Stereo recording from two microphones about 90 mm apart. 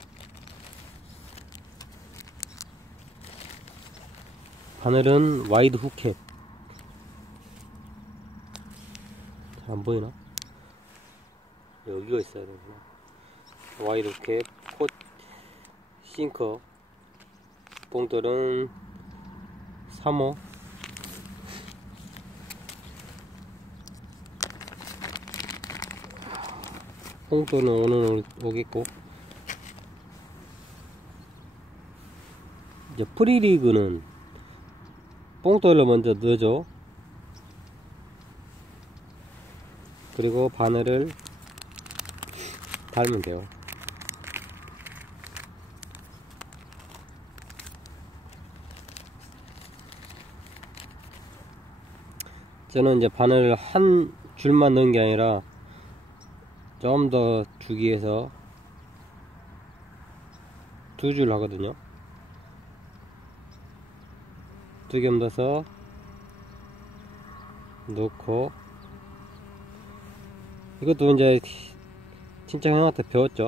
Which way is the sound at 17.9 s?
90° right.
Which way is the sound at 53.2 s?
90° right.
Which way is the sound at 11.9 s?
90° right.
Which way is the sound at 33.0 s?
90° right.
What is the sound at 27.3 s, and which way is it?
Speech, 90° right.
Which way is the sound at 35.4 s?
90° right.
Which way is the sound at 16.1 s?
90° right.